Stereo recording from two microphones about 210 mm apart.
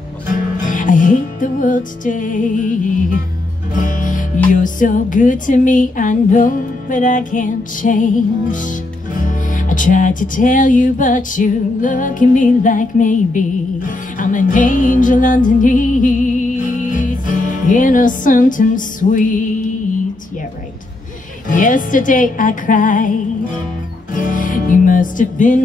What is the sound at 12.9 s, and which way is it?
Music, 40° left (ahead or behind).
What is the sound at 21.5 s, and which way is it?
Music, 40° left (ahead or behind).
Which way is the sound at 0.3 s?
40° left (ahead or behind).